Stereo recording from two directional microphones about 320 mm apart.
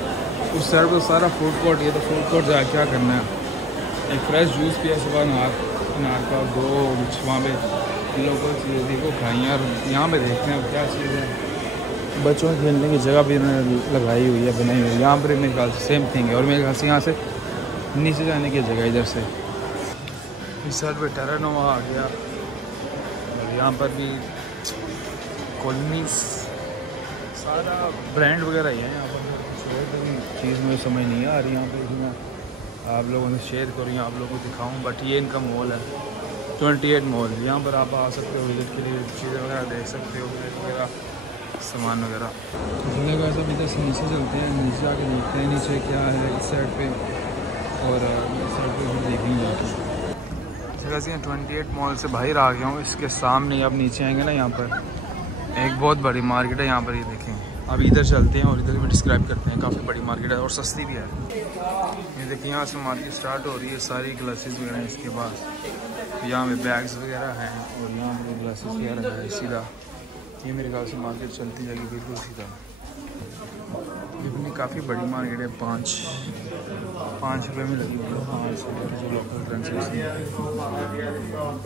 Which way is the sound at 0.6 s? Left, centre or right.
Centre.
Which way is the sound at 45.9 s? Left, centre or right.
Centre.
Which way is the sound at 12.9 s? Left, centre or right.
Centre.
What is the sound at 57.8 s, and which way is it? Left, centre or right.
Speech, centre.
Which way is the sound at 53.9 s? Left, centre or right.
Right.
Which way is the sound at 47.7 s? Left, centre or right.
Centre.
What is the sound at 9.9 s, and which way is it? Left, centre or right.
Speech, centre.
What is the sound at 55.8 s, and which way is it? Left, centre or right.
Speech, centre.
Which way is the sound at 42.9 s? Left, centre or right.
Centre.